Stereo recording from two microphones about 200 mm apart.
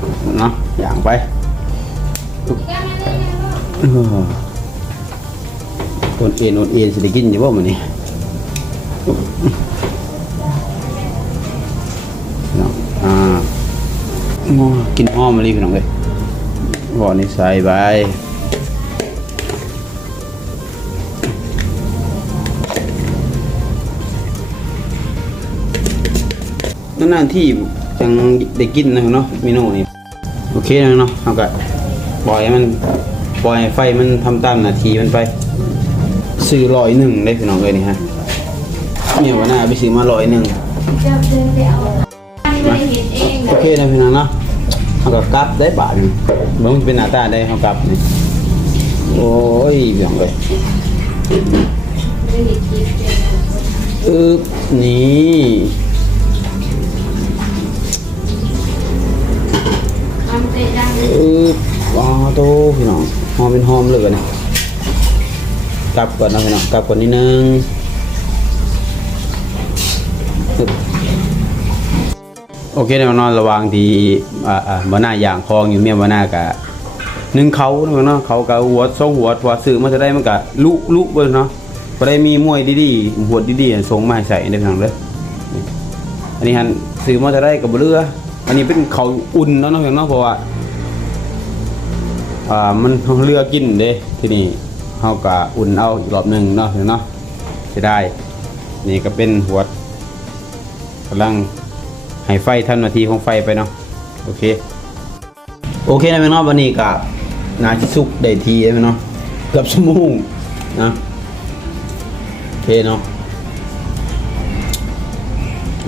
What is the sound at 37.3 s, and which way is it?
Speech, centre (ahead or behind).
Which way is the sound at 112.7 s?
25° left (ahead or behind).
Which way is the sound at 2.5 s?
Centre (ahead or behind).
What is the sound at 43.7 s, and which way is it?
Speech, 20° left (ahead or behind).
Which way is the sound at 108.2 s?
15° left (ahead or behind).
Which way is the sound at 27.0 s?
Centre (ahead or behind).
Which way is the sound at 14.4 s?
Centre (ahead or behind).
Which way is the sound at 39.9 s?
15° right (ahead or behind).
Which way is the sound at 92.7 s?
15° left (ahead or behind).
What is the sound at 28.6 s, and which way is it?
A man's voice, centre (ahead or behind).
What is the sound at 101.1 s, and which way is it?
Speech, centre (ahead or behind).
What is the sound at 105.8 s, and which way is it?
Speech, centre (ahead or behind).